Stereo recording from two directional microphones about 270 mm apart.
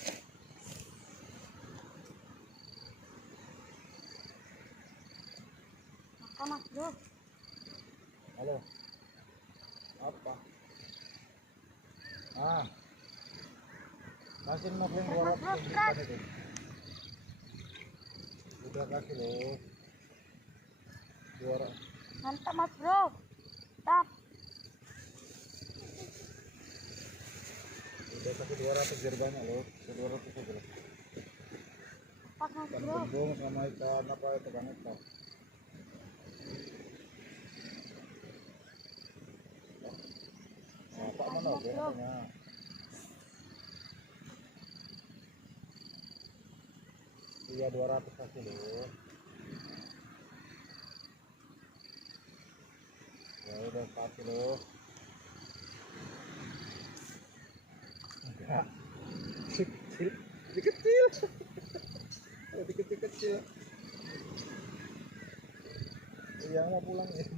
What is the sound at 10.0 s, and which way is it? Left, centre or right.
Cricket, right.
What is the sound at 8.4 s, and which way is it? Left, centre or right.
Speech, right.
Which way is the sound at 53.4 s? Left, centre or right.
Right.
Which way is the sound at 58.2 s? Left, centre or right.
Right.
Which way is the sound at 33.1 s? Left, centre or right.
Right.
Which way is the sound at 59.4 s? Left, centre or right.
Right.